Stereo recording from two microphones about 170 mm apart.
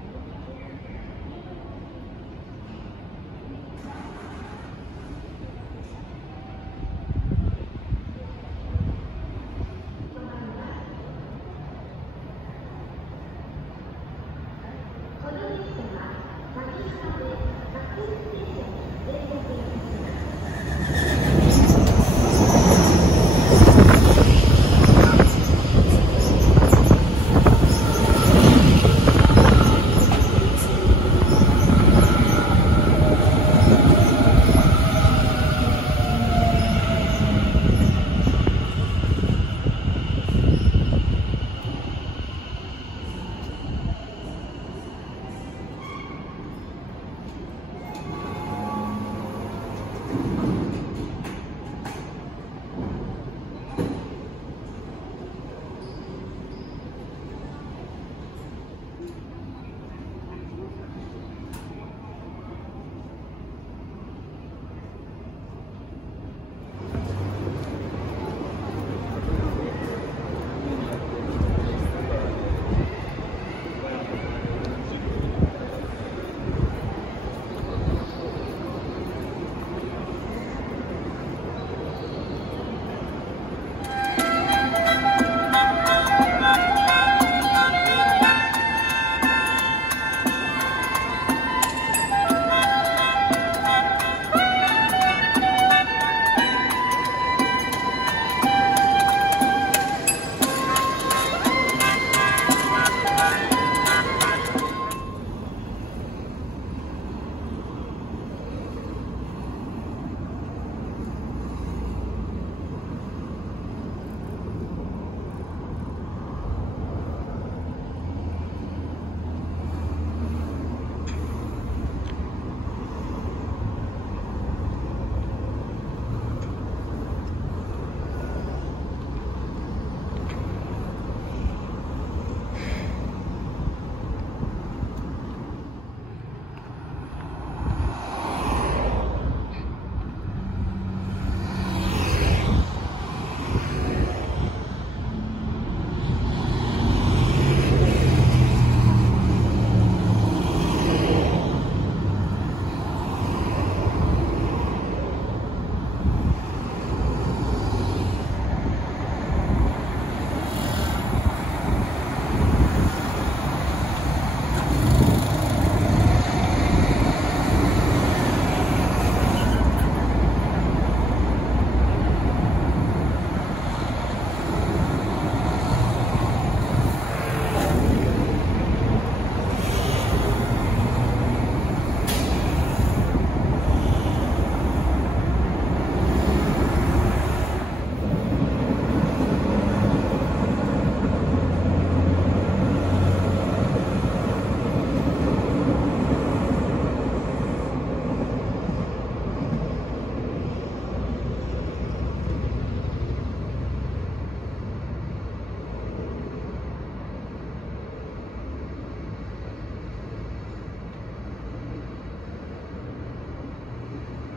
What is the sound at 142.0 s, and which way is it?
Vehicle, 55° right (ahead or behind).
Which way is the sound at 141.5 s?
30° right (ahead or behind).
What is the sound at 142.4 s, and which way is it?
Vehicle, 40° right (ahead or behind).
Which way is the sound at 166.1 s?
Centre (ahead or behind).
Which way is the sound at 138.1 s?
30° right (ahead or behind).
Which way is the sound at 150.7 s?
55° right (ahead or behind).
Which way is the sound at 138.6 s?
55° right (ahead or behind).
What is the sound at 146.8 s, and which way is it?
Vehicle, 40° right (ahead or behind).